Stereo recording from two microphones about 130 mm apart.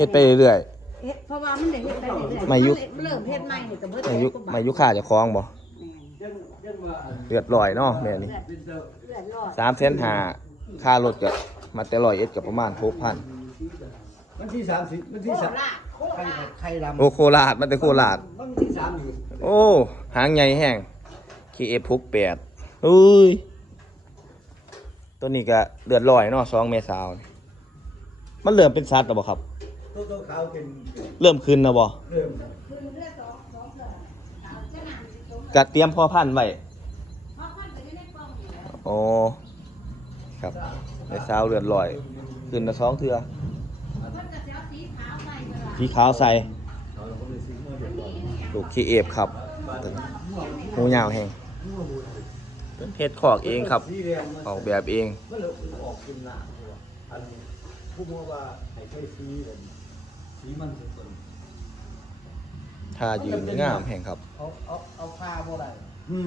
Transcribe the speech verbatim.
เฮ็ดไปเรื่อยๆเพราะว่ามันได้เฮ็ดไปเรื่อยๆมายุเริ่มเฮ็ดใหม่นี่ก็เบิดมายุมายุค่าจะคล้องบ่เลือดลอยเนาะแม่นี่สามแสนห้าค่ารถก็มาแต่ร้อยเอ็ดก็ประมาณหกพันมันที่สามสิบมันที่สามไข่ดำโอ้โคราชมันแต่โคราชมันที่สามโอ้หางใหญ่แห้ง เค เอฟ หกสิบแปดเอ้ยตัวนี้ก็เลือดลอยเนาะสองเมษายนมันเริ่มเป็นสัตว์แล้วบ่ครับตัวขาวเป็นเริ่มขึ้นนะบ่เริ่มกัดเตรียมพ่อพันธุ์ไว้โอ้ครับในสาวเลือดลอยขึ้นละสองเทื่อสีขาวใส่ลูกขี้เอฟครับหูยาวแห้งเป็นเพชรขอกเองครับออกแบบเองท่ายืนงามแห่งครับเอาเอาเอาผ้าบ่ได้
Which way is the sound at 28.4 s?
35° left (ahead or behind).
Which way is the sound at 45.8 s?
45° left (ahead or behind).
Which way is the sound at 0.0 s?
30° left (ahead or behind).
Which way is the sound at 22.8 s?
30° left (ahead or behind).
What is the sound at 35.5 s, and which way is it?
A man's voice, 30° left (ahead or behind).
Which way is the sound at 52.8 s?
15° left (ahead or behind).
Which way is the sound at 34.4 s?
90° left.